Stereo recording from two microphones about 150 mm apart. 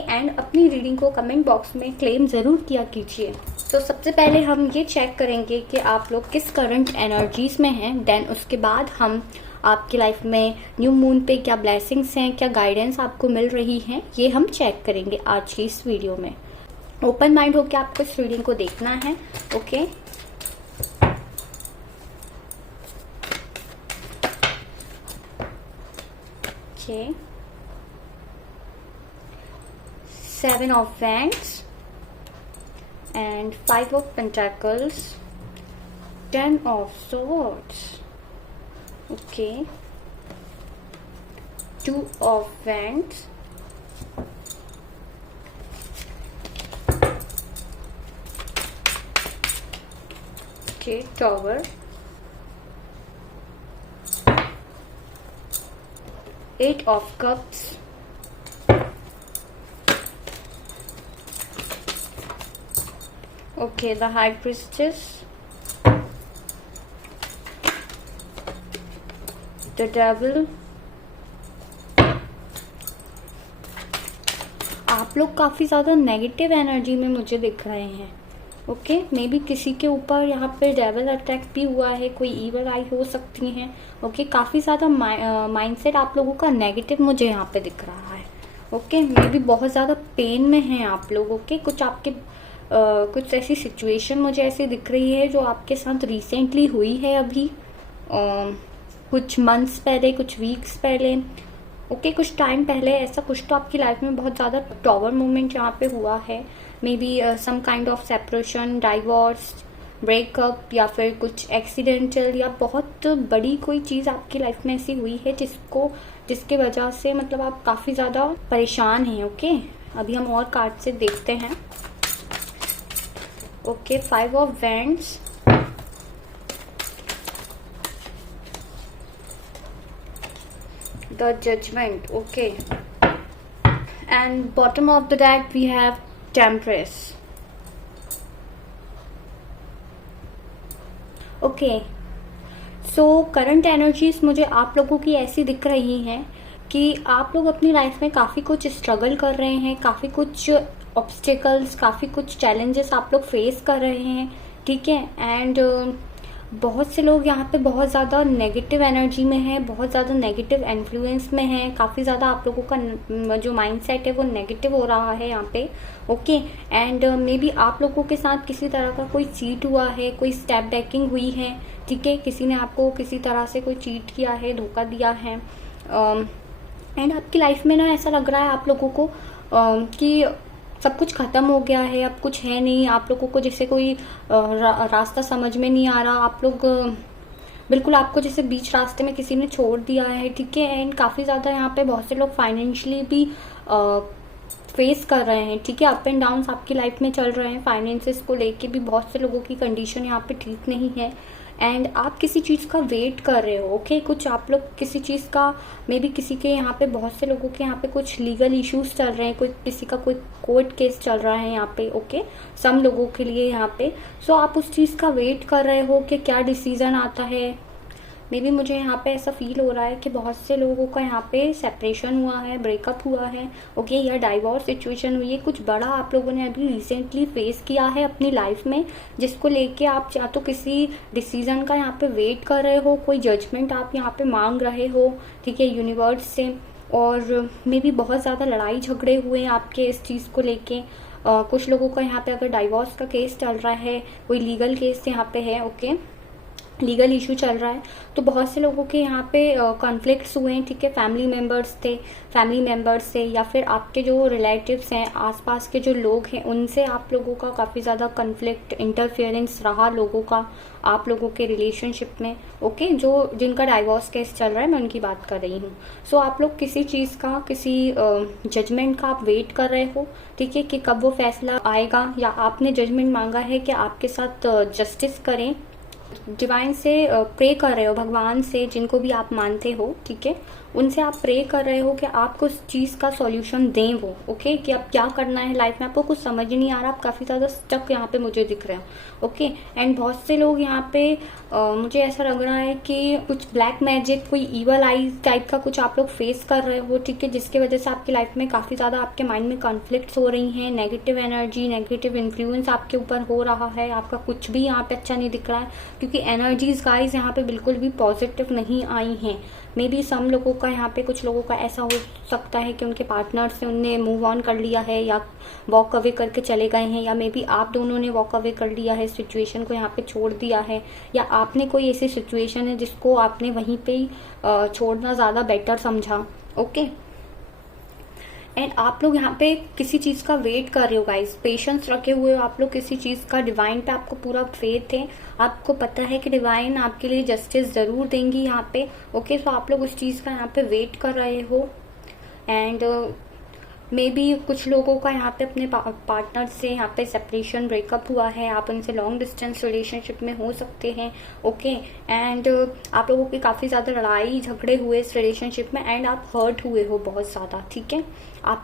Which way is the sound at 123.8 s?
50° left (ahead or behind).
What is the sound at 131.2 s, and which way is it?
A woman's voice, 70° left (ahead or behind).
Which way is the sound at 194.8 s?
40° left (ahead or behind).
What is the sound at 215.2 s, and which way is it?
A woman's voice, 45° left (ahead or behind).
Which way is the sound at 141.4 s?
45° left (ahead or behind).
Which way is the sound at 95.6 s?
45° left (ahead or behind).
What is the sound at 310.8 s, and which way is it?
A woman's voice, 45° left (ahead or behind).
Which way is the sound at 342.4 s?
55° left (ahead or behind).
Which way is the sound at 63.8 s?
50° left (ahead or behind).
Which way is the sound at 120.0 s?
50° left (ahead or behind).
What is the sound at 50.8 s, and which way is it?
Speech, 70° left (ahead or behind).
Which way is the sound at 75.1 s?
50° left (ahead or behind).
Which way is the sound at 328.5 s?
55° left (ahead or behind).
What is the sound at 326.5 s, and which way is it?
A woman's voice, 60° left (ahead or behind).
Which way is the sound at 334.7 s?
50° left (ahead or behind).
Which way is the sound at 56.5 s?
60° left (ahead or behind).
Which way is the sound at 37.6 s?
55° left (ahead or behind).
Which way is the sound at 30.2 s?
60° left (ahead or behind).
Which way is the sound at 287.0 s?
45° left (ahead or behind).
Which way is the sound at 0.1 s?
65° left (ahead or behind).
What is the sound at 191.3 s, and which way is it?
A woman's voice, 40° left (ahead or behind).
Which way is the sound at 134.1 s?
60° left (ahead or behind).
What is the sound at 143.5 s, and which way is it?
A woman's voice, 45° left (ahead or behind).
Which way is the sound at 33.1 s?
50° left (ahead or behind).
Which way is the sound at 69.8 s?
50° left (ahead or behind).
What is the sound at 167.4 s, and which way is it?
A woman's voice, 45° left (ahead or behind).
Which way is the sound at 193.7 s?
40° left (ahead or behind).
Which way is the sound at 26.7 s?
60° left (ahead or behind).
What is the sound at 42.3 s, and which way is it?
Speech, 60° left (ahead or behind).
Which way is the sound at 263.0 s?
45° left (ahead or behind).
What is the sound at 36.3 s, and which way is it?
Speech, 55° left (ahead or behind).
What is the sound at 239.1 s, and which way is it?
A woman's voice, 45° left (ahead or behind).